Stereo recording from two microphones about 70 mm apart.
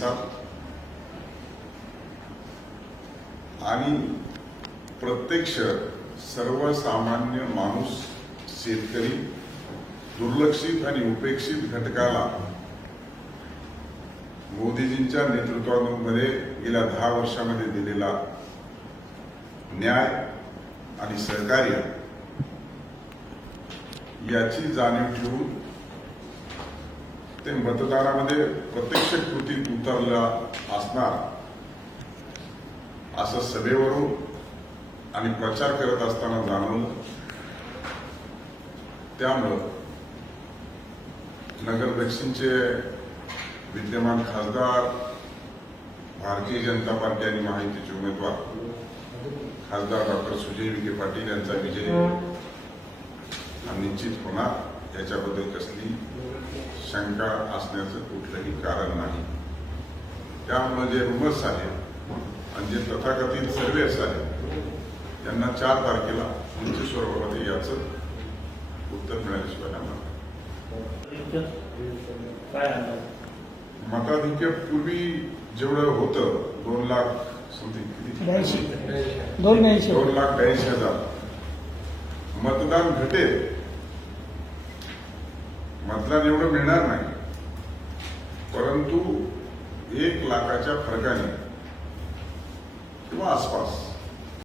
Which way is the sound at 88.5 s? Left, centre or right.
Centre.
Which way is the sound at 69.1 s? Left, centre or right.
Centre.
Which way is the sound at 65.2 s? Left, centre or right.
Centre.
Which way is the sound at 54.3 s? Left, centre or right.
Centre.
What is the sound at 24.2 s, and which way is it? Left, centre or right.
A man's voice, centre.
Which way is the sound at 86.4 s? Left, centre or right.
Centre.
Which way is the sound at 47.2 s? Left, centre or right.
Centre.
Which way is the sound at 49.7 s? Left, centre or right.
Centre.